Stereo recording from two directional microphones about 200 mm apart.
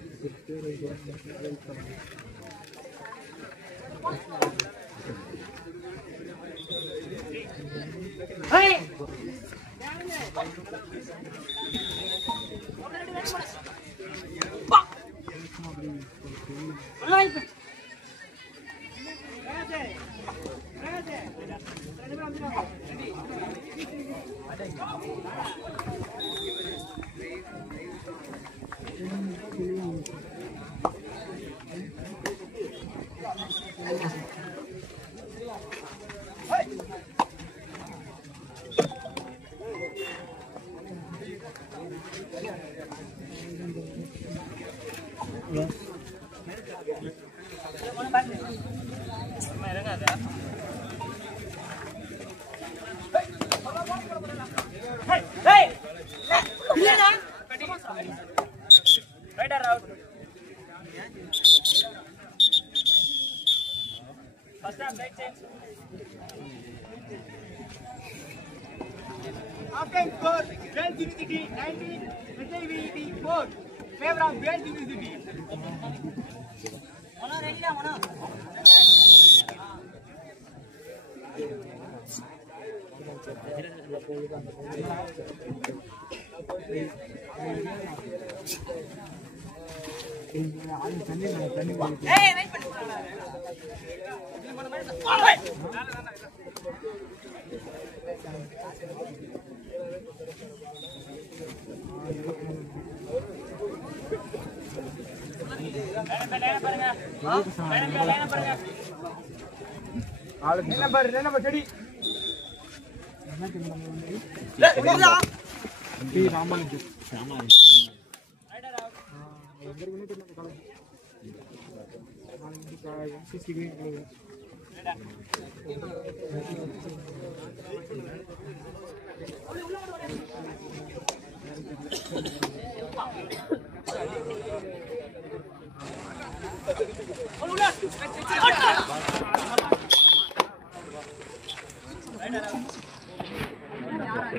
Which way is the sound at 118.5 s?
25° right (ahead or behind).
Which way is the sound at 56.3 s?
15° left (ahead or behind).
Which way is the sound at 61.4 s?
20° right (ahead or behind).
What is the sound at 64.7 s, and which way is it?
A man's voice, centre (ahead or behind).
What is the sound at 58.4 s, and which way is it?
Alarm, 5° left (ahead or behind).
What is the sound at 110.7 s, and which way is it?
Speech, 15° left (ahead or behind).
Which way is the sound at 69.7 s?
Centre (ahead or behind).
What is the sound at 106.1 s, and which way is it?
Speech, 25° right (ahead or behind).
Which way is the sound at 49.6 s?
5° left (ahead or behind).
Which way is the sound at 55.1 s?
Centre (ahead or behind).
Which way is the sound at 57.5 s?
10° left (ahead or behind).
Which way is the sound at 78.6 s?
15° right (ahead or behind).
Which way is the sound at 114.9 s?
15° right (ahead or behind).